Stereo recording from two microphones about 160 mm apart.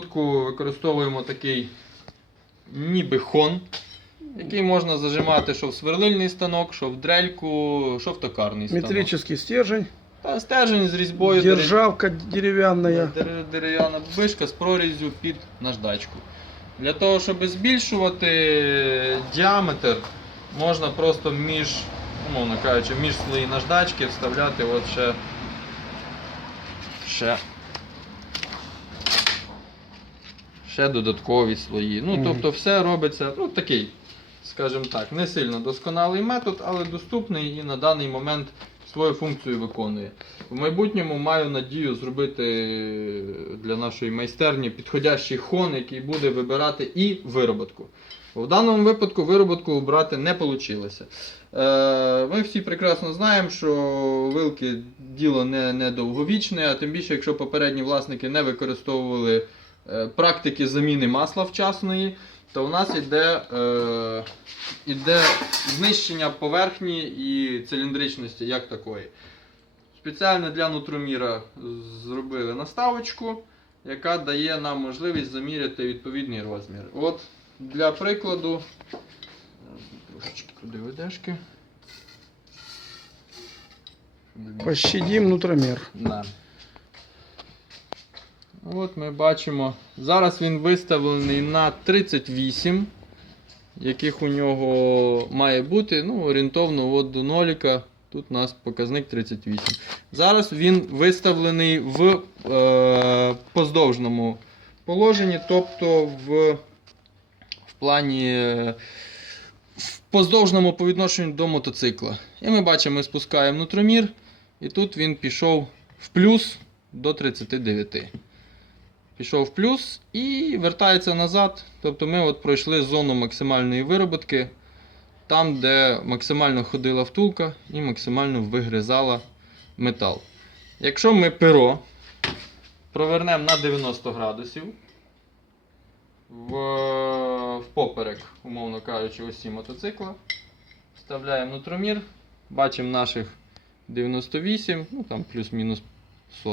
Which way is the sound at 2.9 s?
70° right (ahead or behind).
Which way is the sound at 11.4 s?
15° left (ahead or behind).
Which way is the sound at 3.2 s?
60° right (ahead or behind).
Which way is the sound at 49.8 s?
50° right (ahead or behind).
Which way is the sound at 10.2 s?
60° right (ahead or behind).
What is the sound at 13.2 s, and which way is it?
Speech, 55° right (ahead or behind).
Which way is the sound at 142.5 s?
65° right (ahead or behind).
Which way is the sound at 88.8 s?
35° right (ahead or behind).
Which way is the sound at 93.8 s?
70° right (ahead or behind).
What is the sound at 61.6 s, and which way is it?
Speech, 20° right (ahead or behind).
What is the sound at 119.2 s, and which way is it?
A man's voice, 80° right.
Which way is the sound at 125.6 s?
85° right.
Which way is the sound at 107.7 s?
50° right (ahead or behind).